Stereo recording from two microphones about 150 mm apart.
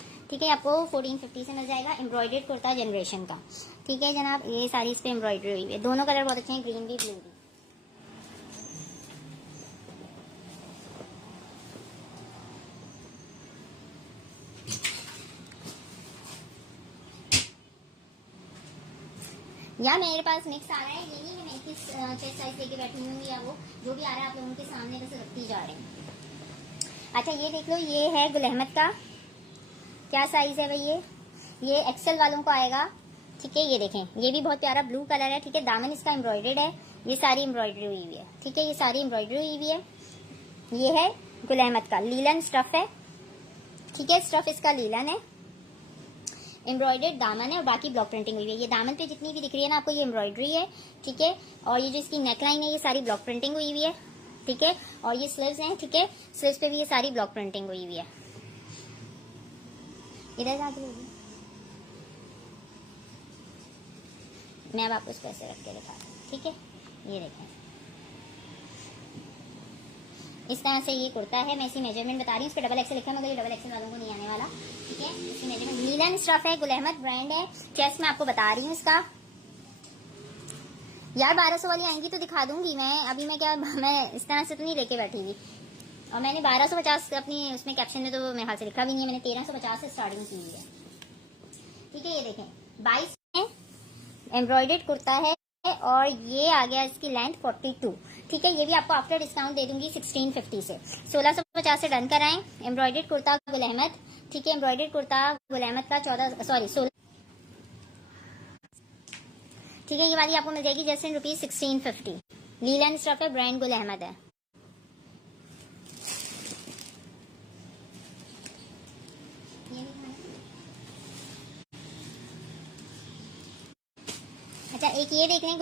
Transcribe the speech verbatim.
ठीक है, आपको फोर्टीन फिफ्टी से मिल जाएगा। एम्ब्रॉयडर्ड कुर्ता जनरेशन का, ठीक है जनाब। ये सारी इस पे एम्ब्रॉयडरी हुई है, दोनों कलर बहुत अच्छे हैं, ग्रीन भी ब्लू भी। या मेरे पास मिक्स आ रहा है, ये नहीं है मैं किस चेस्ट साइज लेके बैठी हूँ, या वो जो भी आ रहा है आप लोगों के सामने बस रखती जा रहे हैं। अच्छा ये देख लो, ये है गुल अहमद का, क्या साइज है भाई ये ये एक्सेल वालों को आएगा, ठीक है। ये देखें, ये भी बहुत प्यारा ब्लू कलर है, ठीक है। दामन इसका एम्ब्रॉयडर्ड है, ये सारी एम्ब्रॉयडरी हुई हुई है, ठीक है। ये सारी एम्ब्रॉयडरी हुई हुई है। ये है गुल अहमद का, लीलन स्टफ है, ठीक है। स्टफ इसका लीलन है, एम्ब्रॉयडर्ड दामन है और बाकी ब्लॉक प्रिंटिंग हुई है। ये दामन पे जितनी भी दिख रही है ना आपको, ये एम्ब्रॉयडरी है, ठीक है। और ये जो इसकी नेकलाइन है ये सारी ब्लॉक प्रिंटिंग हुई हुई है, ठीक है। और ये स्लीव्स हैं, ठीक है, स्लीव्स पे भी ये सारी ब्लॉक प्रिंटिंग हुई हुई है। इधर जाके मैं अब आपको इसको ऐसे रख के दिखा दूँ, ठीक है। ये देखें, इस तरह से ये कुर्ता है। मैं इसी मेजरमेंट बता रही हूँ, इस पर डबल एक्सेल लिखा है मगर ये डबल एक्सेल वालों को नहीं आने वाला, ठीक है। इसी मेजरमेंट, लीलन स्टफ है, गुल अहमद ब्रांड है। चेस्ट मैं आपको बता रही हूँ इसका। यार बारह सौ वाली आएंगी तो दिखा दूंगी मैं, अभी मैं क्या मैं इस तरह से तो नहीं लेके बैठी हुई। और मैंने बारह सौ पचास अपनी उसमें कैप्शन में तो मेरे हाल से लिखा भी नहीं है, मैंने तेरह सौ पचास से स्टार्टिंग की हुई है, ठीक है। ये देखें, बाईस में एम्ब्रॉयडर्ड कुर्ता है और ये आ गया इसकी लेंथ फोर्टी टू, ठीक है। ये भी आपको आफ्टर डिस्काउंट दे दूंगी सिक्सटीन फिफ्टी से। सोलह सौ पचास से डन कराएं। एम्ब्रॉयडर्ड कुर्ता गुल अहमद, ठीक है। एम्ब्रॉयडर्ड कुर्ता गुल अहमद का चौदह सॉरी सोलह, ठीक है। ये वाली आपको मिल जाएगी just in rupees sixteen fifty. Linen stuff है, ब्रांड गुल अहमद है। अच्छा एक ये देख लें,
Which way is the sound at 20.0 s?
35° right (ahead or behind).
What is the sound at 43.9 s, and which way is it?
A child's voice, 25° left (ahead or behind).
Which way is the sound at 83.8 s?
20° right (ahead or behind).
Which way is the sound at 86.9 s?
5° right (ahead or behind).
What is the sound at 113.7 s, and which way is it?
A woman's voice, 10° left (ahead or behind).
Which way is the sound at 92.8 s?
40° left (ahead or behind).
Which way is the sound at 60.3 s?
10° right (ahead or behind).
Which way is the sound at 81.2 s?
20° right (ahead or behind).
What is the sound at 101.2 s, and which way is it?
A woman's voice, 5° left (ahead or behind).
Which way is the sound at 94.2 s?
20° left (ahead or behind).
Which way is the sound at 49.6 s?
25° left (ahead or behind).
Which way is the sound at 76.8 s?
20° right (ahead or behind).